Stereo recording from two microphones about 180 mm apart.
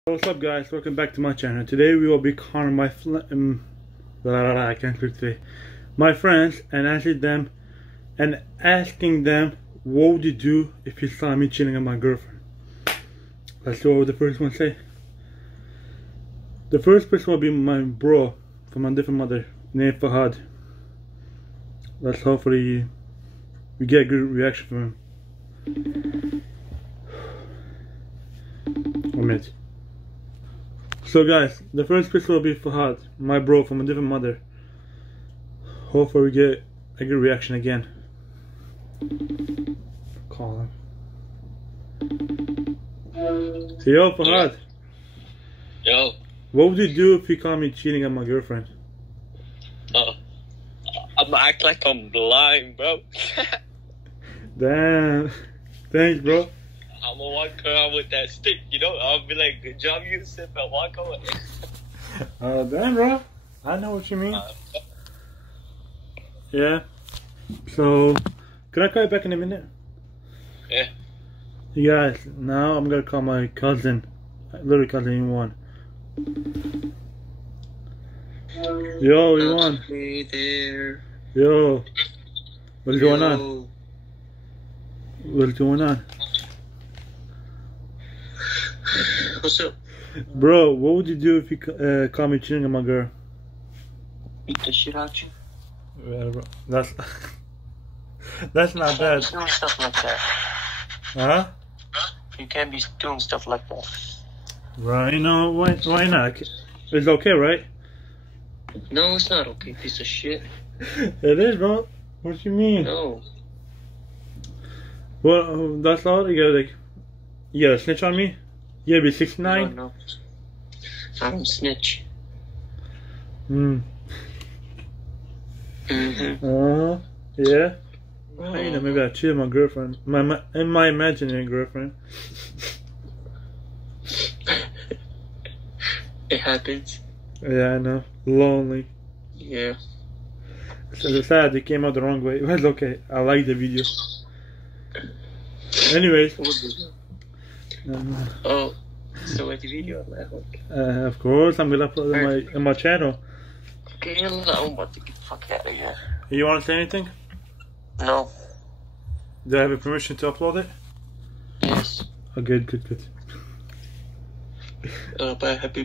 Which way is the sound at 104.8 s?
15° right (ahead or behind).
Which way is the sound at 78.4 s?
Centre (ahead or behind).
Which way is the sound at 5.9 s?
90° left.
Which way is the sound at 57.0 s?
55° left (ahead or behind).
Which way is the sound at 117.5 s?
5° left (ahead or behind).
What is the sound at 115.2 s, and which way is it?
A man's voice, 75° left (ahead or behind).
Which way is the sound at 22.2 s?
90° left.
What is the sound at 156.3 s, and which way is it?
A man's voice, 5° left (ahead or behind).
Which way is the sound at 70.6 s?
Centre (ahead or behind).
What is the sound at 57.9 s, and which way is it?
Speech, 5° left (ahead or behind).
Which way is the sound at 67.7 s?
90° left.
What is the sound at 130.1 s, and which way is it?
Speech, 90° left.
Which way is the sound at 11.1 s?
90° left.